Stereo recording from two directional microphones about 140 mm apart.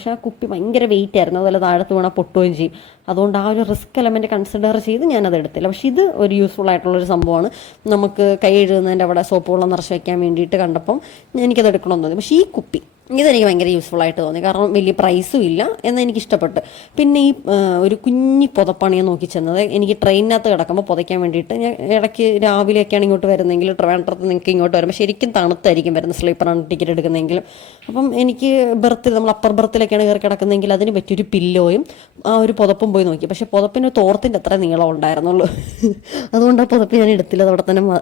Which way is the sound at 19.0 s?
50° left (ahead or behind).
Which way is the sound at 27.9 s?
40° left (ahead or behind).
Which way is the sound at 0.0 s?
40° left (ahead or behind).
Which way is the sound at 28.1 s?
55° left (ahead or behind).